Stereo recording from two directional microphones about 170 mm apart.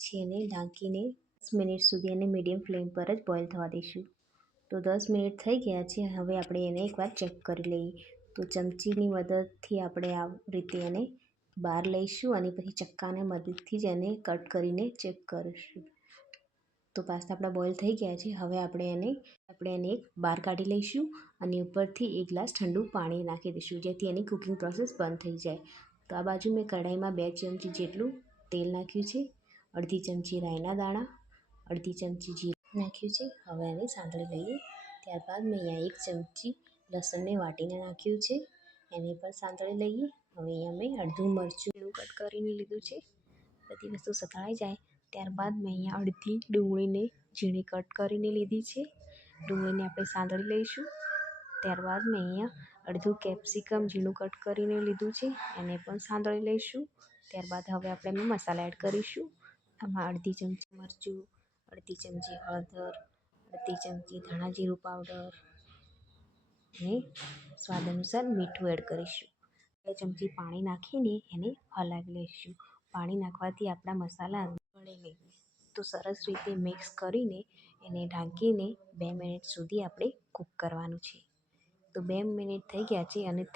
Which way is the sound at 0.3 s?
15° right (ahead or behind).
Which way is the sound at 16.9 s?
15° right (ahead or behind).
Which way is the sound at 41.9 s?
10° right (ahead or behind).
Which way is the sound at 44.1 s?
5° right (ahead or behind).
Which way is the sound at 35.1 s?
15° right (ahead or behind).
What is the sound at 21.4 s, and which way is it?
Speech, 15° right (ahead or behind).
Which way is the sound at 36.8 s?
20° right (ahead or behind).